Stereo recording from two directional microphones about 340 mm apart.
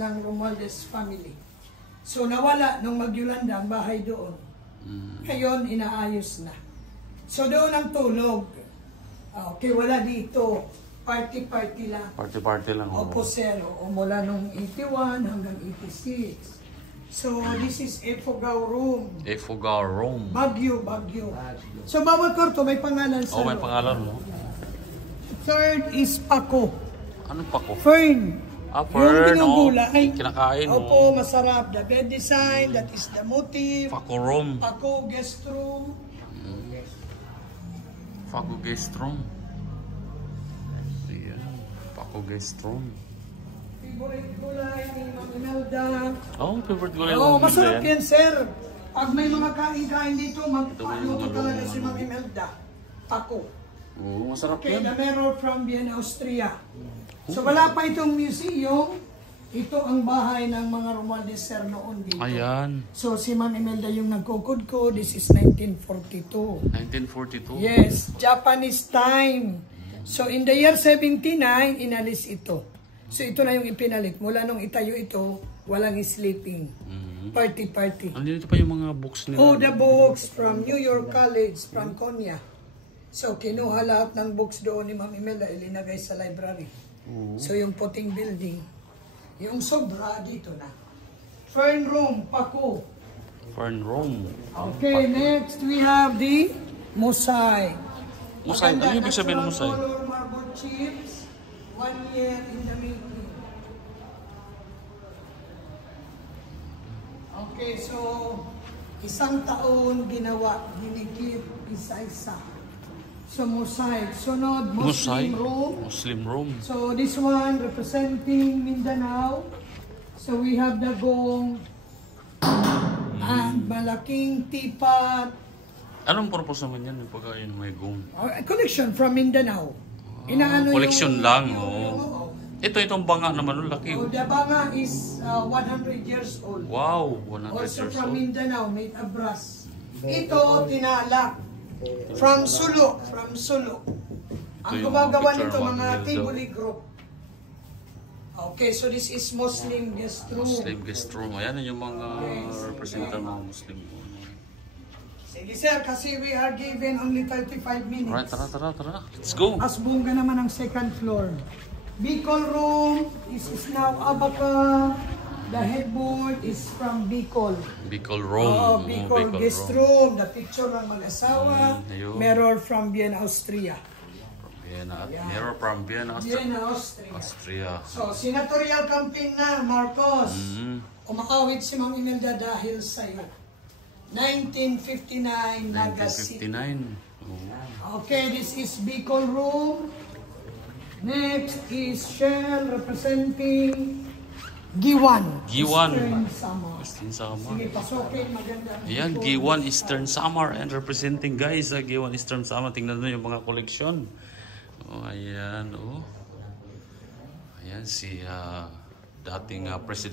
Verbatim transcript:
ng Romualdez family. So nawala nung Magyulanda ang bahay doon. Mm. Ngayon inaayos na. So doon ang tulog. Okay, wala dito. Party-party lang. Party-party lang. Opo, sir. O mula nung eighty-one hanggang eighty-six. So this is Ifugao room. Ifugao room. Baguio, Baguio. So bawat kwarto may pangalan sa. Oh, may pangalan mo. Third is Paco. Ano Paco? Fern. Ah, Fern, yung ginugula, no? Ay, kinakain mo. Opo, masarap. The bed design, that is the motif. Paco room. Paco guest room. Mm. Paco guest room. Ayan. Paco guest room. Favorite gulay ni Ma'am Imelda. Oh, favorite gulay. Oh, masarap yan, sir. Pag may mga kain-kain dito, magpaluto talaga si Ma'am Imelda. Paco. Oh, masarap yan. Okay, the mirror from Vienna, Austria. So wala pa itong museum, ito ang bahay ng mga Romualdez sir noon dito. Ayan. So si Ma'am Imelda yung nagkukod-kod, this is nineteen forty-two. nineteen forty-two? Yes, Japanese time. So in the year seventy-nine, inalis ito. So ito na yung ipinalit. Mula nung itayo ito, walang sleeping. Party-party. Mm-hmm. Andito pa yung mga books nila. Oh, the books from New York College, from Konya. So kinuha lahat ng books doon ni Ma'am Imelda, ilinagay sa library. Uh-huh. So yung puting building, yung sobra dito na. Fern room, Paco. Fern room. Okay, Paco. Next we have the mosaic. Mosaic, ano yung ibig sabihin ng mosaic? Color marble chips, one year in the making. Okay, so isang taon ginawa, dinikit isa-isa. So mosaic. Sunod, Muslim room. Muslim room. So this one representing Mindanao. So we have the gong mm. and malaking teapot. Anong purpose naman yan? Pagkain may gong? Uh, collection from Mindanao. Ah, Inaano collection yung, lang. Yung, oh. yung, oh. Ito, itong banga naman. Laki. Oh, the banga is uh, one hundred years old. Wow, one hundred also years old. Also from Mindanao, made of brass. Ito, tinalak. From Sulu, from Sulu. Ang gumagawa nito mga Tibuli group. Okay, so this is Muslim guest room. Muslim guest room. Ayan yung mga representative ng Muslim. Sige sir, kasi we are given only thirty-five minutes. Right, tara, tara, tara. Let's go. Asbunga naman ang second floor. Bicol room. This is now Abaca. The headboard is from Bicol. Bicol room. Oh, Bicol, oh, Bicol guest room. room. The picture ng mag-asawa. Mm, mirror from Vienna, Austria. From Vienna. Yeah. Mirror from Vienna, Austria. Vienna, Austria. Austria. So, senatorial campaign na, Marcos. Mm. Umakawit si Ma'am Imelda dahil sa'yo. nineteen fifty-nine, Nagas City. nineteen fifty-nine. Oh. Okay, this is Bicol room. Next is Shell representing Giwan. Giwan. Eastern Samar. Eastern Samar. Sige, pasukin. Maganda. Ayan, Giwan Eastern Samar. And representing guys, uh, Giwan Eastern Samar. Tingnan nyo yung mga koleksyon. Oh, ayan, oh. Ayan si uh, dating uh, President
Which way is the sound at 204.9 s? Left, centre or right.
Centre.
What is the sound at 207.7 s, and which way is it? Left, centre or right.
A man's voice, centre.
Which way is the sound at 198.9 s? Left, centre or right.
Centre.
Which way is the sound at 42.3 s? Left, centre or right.
Centre.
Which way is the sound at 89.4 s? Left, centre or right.
Centre.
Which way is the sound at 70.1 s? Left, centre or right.
Left.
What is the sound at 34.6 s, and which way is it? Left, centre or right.
Speech, centre.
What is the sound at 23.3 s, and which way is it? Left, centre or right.
A man's voice, centre.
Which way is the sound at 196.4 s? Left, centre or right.
Centre.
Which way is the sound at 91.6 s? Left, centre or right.
Right.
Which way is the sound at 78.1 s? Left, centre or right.
Centre.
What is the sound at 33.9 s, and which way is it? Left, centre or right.
A man's voice, centre.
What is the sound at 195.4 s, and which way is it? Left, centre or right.
A man's voice, centre.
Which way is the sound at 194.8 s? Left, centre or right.
Centre.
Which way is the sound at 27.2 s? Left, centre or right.
Centre.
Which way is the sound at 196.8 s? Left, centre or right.
Centre.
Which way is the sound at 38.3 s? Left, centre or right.
Centre.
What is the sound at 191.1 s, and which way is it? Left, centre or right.
A man's voice, centre.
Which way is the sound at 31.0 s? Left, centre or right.
Right.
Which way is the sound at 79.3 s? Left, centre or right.
Left.